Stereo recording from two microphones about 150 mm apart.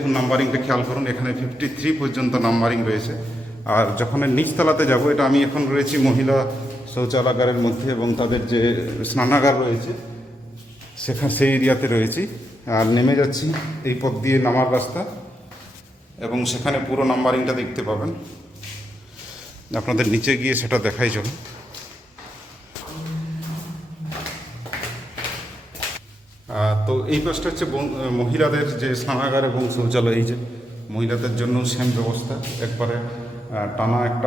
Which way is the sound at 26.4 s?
5° right (ahead or behind).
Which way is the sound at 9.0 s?
10° left (ahead or behind).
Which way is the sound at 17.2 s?
5° right (ahead or behind).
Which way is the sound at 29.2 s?
15° right (ahead or behind).